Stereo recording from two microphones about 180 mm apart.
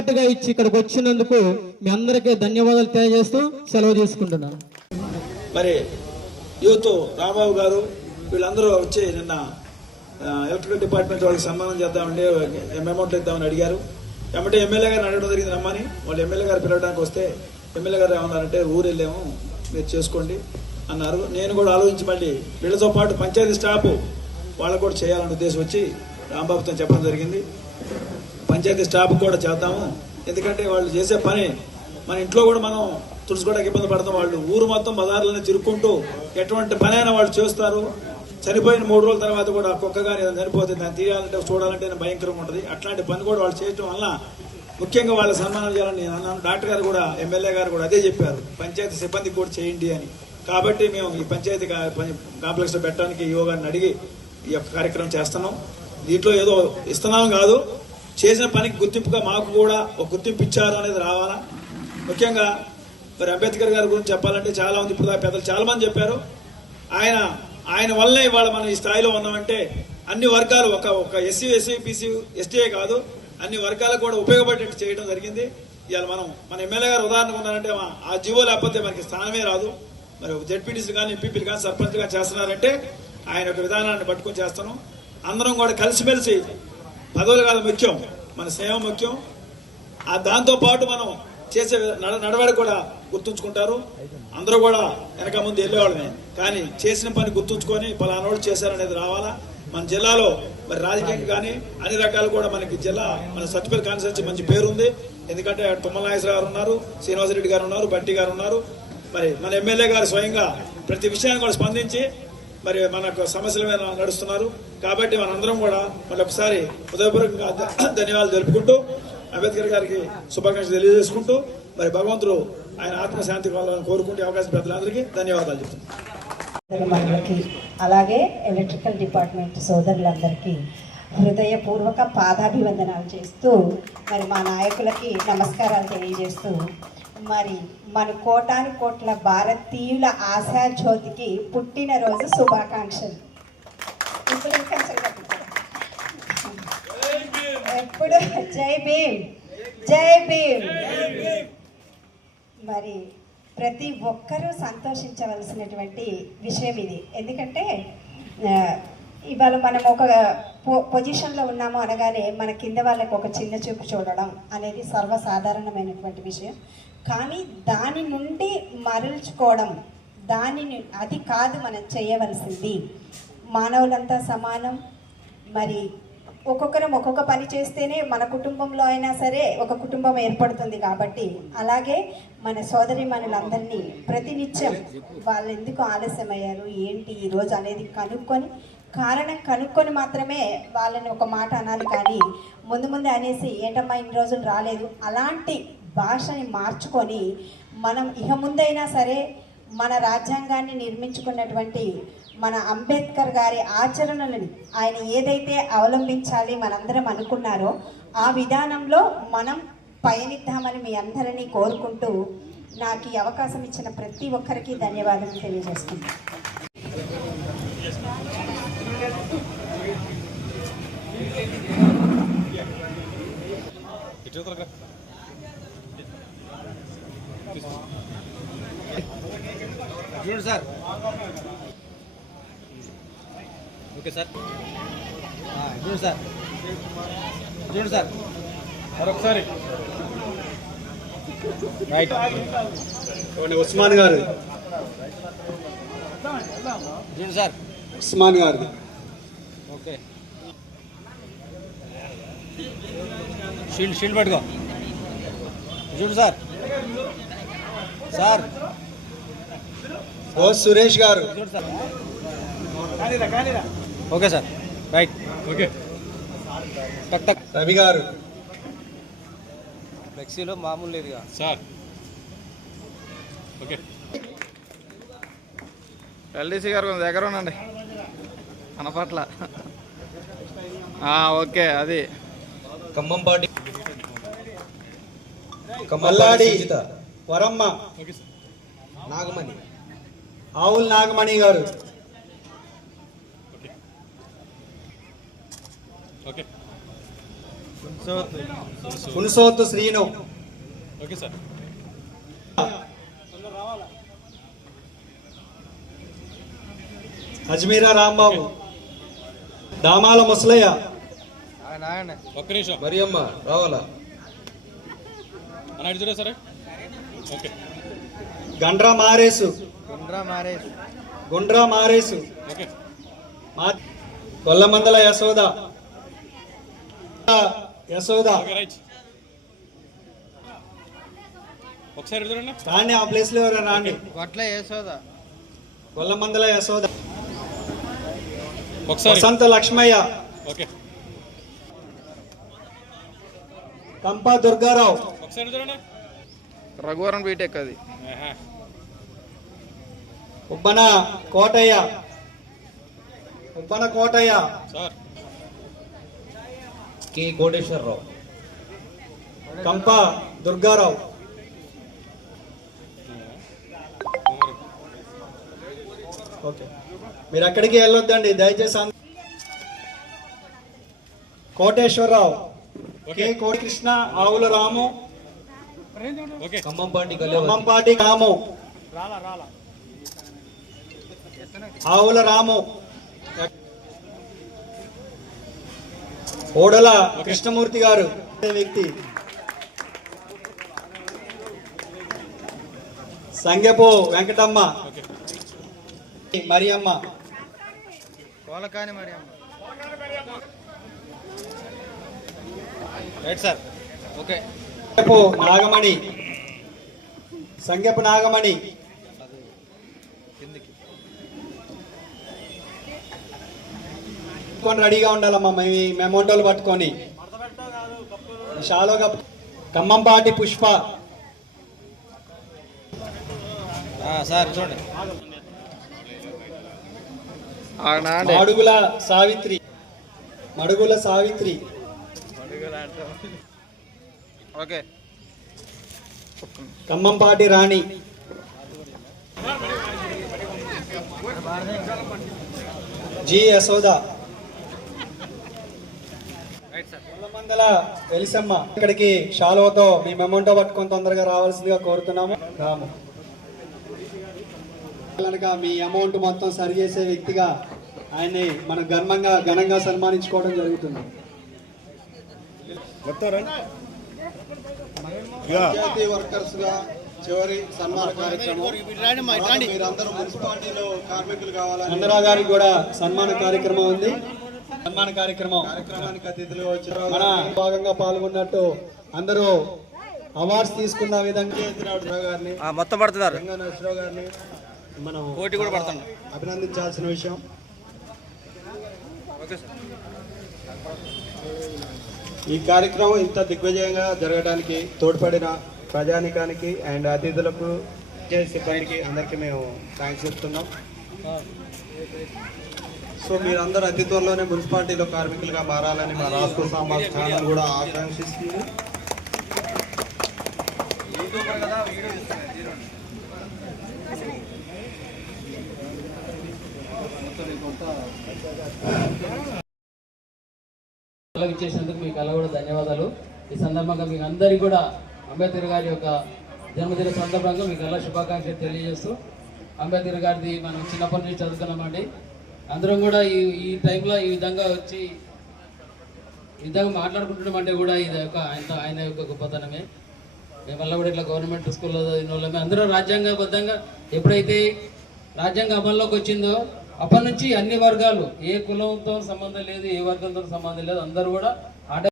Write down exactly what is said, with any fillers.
ఇచ్చి ఇక్కడికి వచ్చినందుకు మీ అందరికీ ధన్యవాదాలు తెలియజేస్తూ సెలవు తీసుకుంటున్నాను. మరి యూత్ రాంబాబు గారు వీళ్ళందరూ వచ్చి నిన్న ఎలక్ట్రికల్ డిపార్ట్మెంట్ వాళ్ళకి సన్మానం చేద్దామండి, అమౌంట్ ఇద్దామని అడిగారు. ఎమ్మటే ఎమ్మెల్యే గారిని అడగడం జరిగింది రమ్మని. వాళ్ళు ఎమ్మెల్యే గారు పిలవడానికి వస్తే ఎమ్మెల్యే గారు ఏమన్నారంటే ఊరు వెళ్ళాము మీరు చేసుకోండి అన్నారు. నేను కూడా ఆలోచించి మళ్ళీ వీళ్ళతో పాటు పంచాయతీ స్టాఫ్ వాళ్ళకు కూడా చేయాలనే ఉద్దేశం వచ్చి రాంబాబుతో చెప్పడం జరిగింది. పంచాయతీ స్టాఫ్ కూడా చేద్దాము, ఎందుకంటే వాళ్ళు చేసే పని మన ఇంట్లో కూడా మనం తుడుచుకోవడానికి ఇబ్బంది పడతాం. వాళ్ళు ఊరు మొత్తం బజార్లోనే తిరుక్కుంటూ ఎటువంటి పని అయినా వాళ్ళు చేస్తారు. చనిపోయిన మూడు రోజుల తర్వాత కూడా కుక్క కానీ చనిపోతుంది, దాన్ని తీయాలంటే చూడాలంటే భయంకరంగా ఉంటుంది. అట్లాంటి పని కూడా వాళ్ళు చేయడం వల్ల ముఖ్యంగా వాళ్ళ సన్మానం చేయాలని నేను అన్నాను. డాక్టర్ గారు కూడా ఎమ్మెల్యే గారు కూడా అదే చెప్పారు, పంచాయతీ సిబ్బందికి కూడా చేయండి అని. కాబట్టి మేము ఈ పంచాయతీ కాంప్లెక్స్లో పెట్టడానికి ఈవో గారిని అడిగి ఈ యొక్క కార్యక్రమం చేస్తున్నాం. దీంట్లో ఏదో ఇస్తున్నాం కాదు, చేసిన పనికి గుర్తింపుగా మాకు కూడా ఒక గుర్తింపు ఇచ్చారు అనేది రావాలా. ముఖ్యంగా మరి అంబేద్కర్ గారి గురించి చెప్పాలంటే చాలా మంది ఇప్పుడు పెద్దలు చాలా మంది చెప్పారు. ఆయన ఆయన వల్లే ఇవాళ మనం ఈ స్థాయిలో ఉన్నామంటే అన్ని వర్గాలు ఒక ఒక ఎస్సీ ఎస్సీ బీసీ ఎస్టీఏ కాదు అన్ని వర్గాలకు కూడా ఉపయోగపడేట్టు చేయడం జరిగింది. ఇవాళ మనం మన ఎమ్మెల్యే గారు ఉదాహరణకు ఉన్నారంటే ఆ జీవో లేకపోతే మనకి స్థానమే రాదు. మరి జెడ్పీటీసీ కానీ ఎంపీపీలు కానీ సర్పంచ్ కానీ చేస్తున్నారంటే ఆయన ఒక విధానాన్ని పట్టుకుని చేస్తాను. అందరం కూడా కలిసిమెలిసి పదవులు కాదు ముఖ్యం, మన సేవ ముఖ్యం. ఆ దాంతో పాటు మనం చేసే నడవడి కూడా గుర్తుంచుకుంటారు. అందరూ కూడా వెనక ముందు వెళ్ళేవాళ్ళమే, కానీ చేసిన పని గుర్తుంచుకొని పలానోడు చేశారనేది రావాలా. మన జిల్లాలో మరి రాజకీయం కానీ అన్ని రకాలు కూడా మనకి జిల్లా మన సత్తుపల్లి కాన్స్టిట్యూన్సీ మంచి పేరుంది. ఎందుకంటే తుమ్మల నాగేశ్వర గారు ఉన్నారు, శ్రీనివాసరెడ్డి గారు ఉన్నారు, బట్టి గారు ఉన్నారు. మరి మన ఎమ్మెల్యే గారు స్వయంగా ప్రతి విషయాన్ని కూడా స్పందించి మరి మనకు సమస్యల మీద నడుస్తున్నారు. కాబట్టి మనందరం కూడా మళ్ళీ ఒకసారి హృదయపూర్వకంగా ధన్యవాదాలు తెలుపుకుంటూ అంబేద్కర్ గారికి శుభాకాంక్షలు తెలియజేసుకుంటూ మరి భగవంతుడు ఆయన ఆత్మశాంతి కావాలని కోరుకుంటే అవకాశం పెద్దలందరికీ ధన్యవాదాలు చెప్తున్నాను. అలాగే ఎలక్ట్రికల్ డిపార్ట్మెంట్ సోదరులందరికీ హృదయపూర్వక పాదాభివందనాలు చేస్తూ మరి మా నాయకులకి నమస్కారాలు తెలియజేస్తూ మరి మన కోటాను కోట్ల భారతీయుల ఆశాజ్యోతికి పుట్టినరోజు శుభాకాంక్షలు. ఇప్పుడు ఇంకా ఎప్పుడు జై భీమ్ జై భీమ్. మరి ప్రతి ఒక్కరూ సంతోషించవలసినటువంటి విషయం ఇది. ఎందుకంటే ఇవాళ మనం ఒక పొ పొజిషన్లో ఉన్నాము అనగానే మన కింద వాళ్ళకి ఒక చిన్న చూపు చూడడం అనేది సర్వసాధారణమైనటువంటి విషయం. కానీ దాని నుండి మరల్చుకోవడం, దానిని అది కాదు మనం చేయవలసింది. మానవులంతా సమానం. మరి ఒక్కొక్కరం ఒక్కొక్క పని చేస్తేనే మన కుటుంబంలో అయినా సరే ఒక కుటుంబం ఏర్పడుతుంది. కాబట్టి అలాగే మన సోదరి మనులందరినీ ప్రతినిత్యం వాళ్ళు ఎందుకు ఆలస్యమయ్యారు ఏంటి ఈరోజు అనేది కనుక్కొని కారణం కనుక్కొని మాత్రమే వాళ్ళని ఒక మాట అనాలి. కానీ ముందు ముందు అనేసి ఏంటమ్మా ఇన్ని రోజులు రాలేదు అలాంటి భాషని మార్చుకొని మనం ఇక ముందైనా సరే మన రాజ్యాంగాన్ని నిర్మించుకున్నటువంటి మన అంబేద్కర్ గారి ఆచరణలని ఆయన ఏదైతే అవలంబించాలి మనందరం అనుకున్నారో ఆ విధానంలో మనం పయనిద్దామని మీ అందరినీ కోరుకుంటూ నాకు ఈ అవకాశం ఇచ్చిన ప్రతి ఒక్కరికి ధన్యవాదాలు తెలియజేస్తున్నాను. చూడు సార్. Okay sir. చూడు సార్ చూడు సార్ మరొకసారి రైట్. ఉస్మాన్ గారు చూడు సార్. ఉస్మాన్ గారు ఓకే. షీల్డ్ షీల్డ్ పట్టుకో. చూడు సార్. సార్ ఓ సురేష్ గారు ఓకే సార్ రైట్. ఓకే టక్ టక్. రవి గారు ఫ్లెక్సీలో మామూలు లేదుగా సార్. ఓకే ఎల్డీసీ గారు కొంచెం దగ్గర ఉండండి అనపట్ల. ఓకే అది ఖమ్మంపాటి కమల్లాడి వరమ్మ నాగమణి ఆవుల్ నాగమణి గారు Okay. Okay. Kulsothu Sreenu. Okay, sir. Ajmeera Rambabu. Damala Muslaya. ఒక్క నిమిషం మరియమ్మ రావాలా అన్న అడిచురా సరే ఓకే గండ్రా మారేసు గుండ్రా మారేసు గుండ్రా మారేసు ఓకే మా కొల్లమందల యశోద యశోద ఓకే రైట్ ఒకసారి చూడండి రాండి ఆ ప్లేస్ లో ఎవరైనా రాండి కొట్ల యశోద కొల్లమందల యశోద ఒకసారి వసంత లక్ష్మయ్య ఓకే కంపా దుర్గారావు ఒకసారి చూడండి రఘువరం బీటెక్ అది Ubbana Kotaiah Ubbana Kotaiah sir K Koteswararao కంపా Durgarao okay మీరు అక్కడికి వెళ్ళొద్దండి దయచేసి కోటేశ్వరరావు కే కోటకృష్ణ ఆవుల రాము ఖమ్మంపాటి ఖమ్మంపాటి రాము ఆవుల రాము ఓడల కృష్ణమూర్తి గారు వ్యక్తి సంగెపో Venkatamma Mariyamma Kolakani Mariyamma right sir okay Sangepu Nagamani Sangepu Nagamani రెడీగా ఉండాలమ్మా మేము మెమోటోలు పట్టుకొని షాలోగా ఖమ్మంపాటి పుష్ప సార్ చూడండి మడుగుల సావిత్రి మడుగుల సావిత్రి ఓకే ఖమ్మంపాటి రాణి జి యశోద మందల ఎలిసమ్మ ఇక్కడికి షాలోతో మీ మెమోంటో పట్టుకొని తొందరగా రావాల్సిందిగా కోరుతున్నాము రాము మీ అమౌంట్ మొత్తం సరి చేసే వ్యక్తిగా ఆయన్ని మనం ఘనంగా ఘనంగా సన్మానించుకోవడం జరుగుతుంది. పంచాయతీ వర్కర్స్ గా చివరి సన్మాన కార్యక్రమం మీరందరూ మున్సిపాలిటీలో కార్మికులు కావాలని చంద్రా గారికి కూడా సన్మాన కార్యక్రమం ఉంది. సన్మాన కార్యక్రమం కార్యక్రమానికి అతిథులు వచ్చారు. మన భాగంగా పాల్గొన్నట్టు అందరూ అవార్డ్స్ తీసుకున్న విధంగా గారిని మొత్తం పడుతున్నారు నరసరావు గారిని మనం కోటి కూడా పడతాం అభినందించాల్సిన విషయం. ఈ కార్యక్రమం ఇంత దిగ్విజయంగా జరగడానికి తోడ్పడిన ప్రజానికానికి అండ్ అతిథులకు సిబ్బందికి అందరికీ మేము థ్యాంక్స్ చెప్తున్నాం. సో మీరందరూ అతి త్వరలోనే మున్సిపాలిటీలో కార్మికులుగా మారాలని మా రాష్ట్ర సమాజ్ ఛానల్ కూడా ఆకాంక్షిస్తుంది. ఇచ్చేసినందుకు మీకు అలా కూడా ధన్యవాదాలు. ఈ సందర్భంగా మీకు అందరికీ కూడా అంబేద్కర్ గారి యొక్క జన్మదిన సందర్భంగా మీకు అలా శుభాకాంక్షలు తెలియజేస్తూ, అంబేద్కర్ గారిది మనం చిన్నప్పటి నుంచి చదువుకున్నామండి. అందరం కూడా ఈ ఈ టైంలో ఈ విధంగా వచ్చి ఈ విధంగా మాట్లాడుకుంటున్నాం అంటే కూడా ఇది యొక్క ఆయన ఆయన యొక్క గొప్పతనమే. మేమల్లా కూడా ఇట్లా గవర్నమెంట్ స్కూల్లో చదివిన వాళ్ళమే. అందరూ రాజ్యాంగబద్ధంగా ఎప్పుడైతే రాజ్యాంగం అమల్లోకి వచ్చిందో అప్పటి నుంచి అన్ని వర్గాలు, ఏ కులంతో సంబంధం లేదు, ఏ వర్గంతో సంబంధం లేదు, అందరూ కూడా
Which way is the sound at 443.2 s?
55° right (ahead or behind).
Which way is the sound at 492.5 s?
45° right (ahead or behind).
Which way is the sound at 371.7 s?
55° right (ahead or behind).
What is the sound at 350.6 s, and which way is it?
A man's voice, 25° right (ahead or behind).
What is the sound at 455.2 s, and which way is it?
A man's voice, 55° right (ahead or behind).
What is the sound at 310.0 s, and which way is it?
A man's voice, 50° right (ahead or behind).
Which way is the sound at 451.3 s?
55° right (ahead or behind).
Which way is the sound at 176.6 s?
30° right (ahead or behind).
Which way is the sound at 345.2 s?
50° left (ahead or behind).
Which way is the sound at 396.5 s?
50° right (ahead or behind).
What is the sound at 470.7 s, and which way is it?
A man's voice, 45° right (ahead or behind).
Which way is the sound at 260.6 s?
55° right (ahead or behind).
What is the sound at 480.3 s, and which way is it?
A man's voice, 40° right (ahead or behind).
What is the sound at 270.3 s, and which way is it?
Speech, 25° left (ahead or behind).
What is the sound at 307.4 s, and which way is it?
A man's voice, 50° right (ahead or behind).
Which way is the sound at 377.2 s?
55° right (ahead or behind).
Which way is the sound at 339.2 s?
55° right (ahead or behind).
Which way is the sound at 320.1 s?
20° left (ahead or behind).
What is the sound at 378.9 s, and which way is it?
Speech, 10° left (ahead or behind).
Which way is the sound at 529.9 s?
70° left (ahead or behind).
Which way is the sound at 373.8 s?
55° right (ahead or behind).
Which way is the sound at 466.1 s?
55° right (ahead or behind).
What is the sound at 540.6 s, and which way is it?
A man's voice, 65° left (ahead or behind).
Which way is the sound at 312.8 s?
50° right (ahead or behind).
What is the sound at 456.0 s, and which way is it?
A man's voice, 30° right (ahead or behind).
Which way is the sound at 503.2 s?
25° right (ahead or behind).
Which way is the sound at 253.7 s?
55° left (ahead or behind).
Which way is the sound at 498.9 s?
35° right (ahead or behind).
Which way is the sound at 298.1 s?
15° left (ahead or behind).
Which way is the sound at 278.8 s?
10° right (ahead or behind).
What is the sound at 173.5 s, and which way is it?
A woman's voice, 30° right (ahead or behind).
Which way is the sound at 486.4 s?
40° right (ahead or behind).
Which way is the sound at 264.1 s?
35° left (ahead or behind).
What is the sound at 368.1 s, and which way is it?
A man's voice, 55° right (ahead or behind).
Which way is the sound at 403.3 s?
40° left (ahead or behind).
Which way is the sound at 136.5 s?
35° right (ahead or behind).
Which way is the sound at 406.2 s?
50° left (ahead or behind).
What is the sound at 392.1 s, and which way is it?
Run, 20° right (ahead or behind).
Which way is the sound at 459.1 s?
60° right (ahead or behind).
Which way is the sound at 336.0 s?
55° right (ahead or behind).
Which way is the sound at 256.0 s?
35° left (ahead or behind).